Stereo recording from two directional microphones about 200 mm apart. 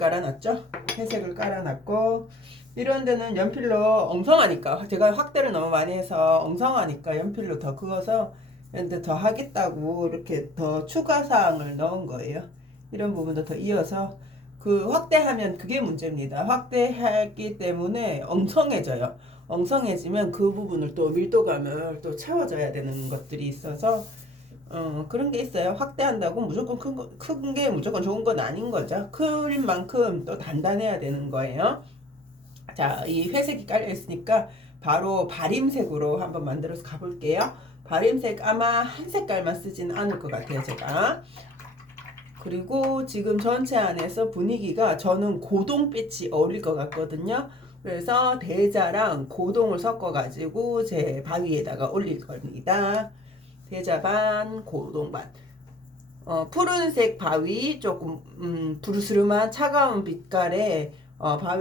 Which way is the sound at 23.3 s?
30° right (ahead or behind).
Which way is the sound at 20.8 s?
40° right (ahead or behind).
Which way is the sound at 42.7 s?
30° right (ahead or behind).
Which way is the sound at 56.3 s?
20° right (ahead or behind).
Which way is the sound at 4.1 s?
30° right (ahead or behind).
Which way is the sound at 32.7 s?
30° right (ahead or behind).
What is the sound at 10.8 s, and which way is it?
Speech, 25° right (ahead or behind).